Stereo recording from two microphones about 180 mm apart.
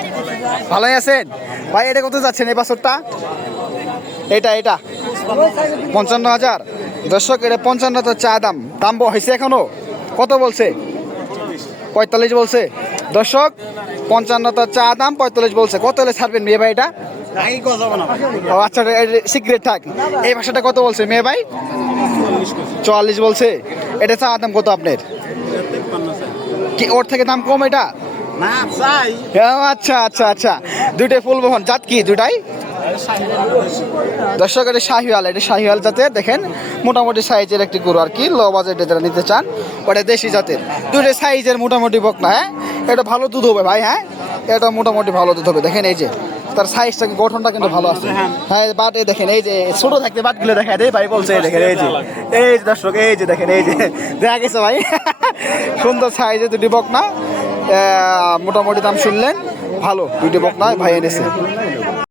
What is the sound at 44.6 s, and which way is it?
Speech, 5° left (ahead or behind).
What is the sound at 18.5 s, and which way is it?
Speech, 15° left (ahead or behind).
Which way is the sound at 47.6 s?
35° left (ahead or behind).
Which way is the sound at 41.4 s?
Centre (ahead or behind).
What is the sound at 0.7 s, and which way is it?
Speech, 5° left (ahead or behind).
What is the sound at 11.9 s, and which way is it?
Speech, 10° left (ahead or behind).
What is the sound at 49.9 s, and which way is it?
Speech, 20° left (ahead or behind).